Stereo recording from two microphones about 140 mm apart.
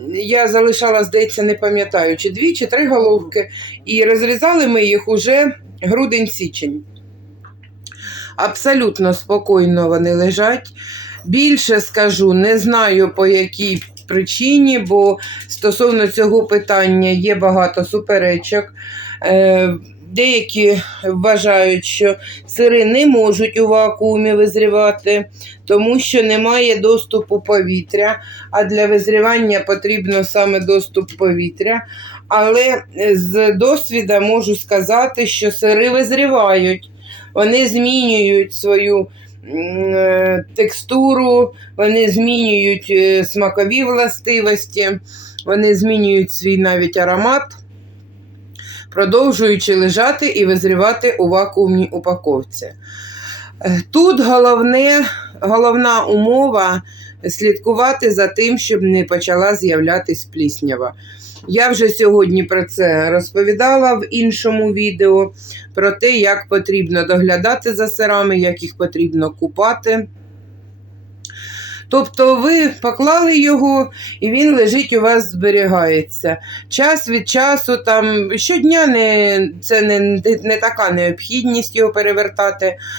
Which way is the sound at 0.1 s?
35° right (ahead or behind).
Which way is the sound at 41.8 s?
35° right (ahead or behind).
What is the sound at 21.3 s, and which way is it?
Speech, 35° right (ahead or behind).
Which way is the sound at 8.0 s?
25° right (ahead or behind).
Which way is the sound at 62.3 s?
25° right (ahead or behind).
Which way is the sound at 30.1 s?
40° right (ahead or behind).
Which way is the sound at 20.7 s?
50° right (ahead or behind).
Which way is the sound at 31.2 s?
30° right (ahead or behind).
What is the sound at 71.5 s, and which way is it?
Speech, 25° right (ahead or behind).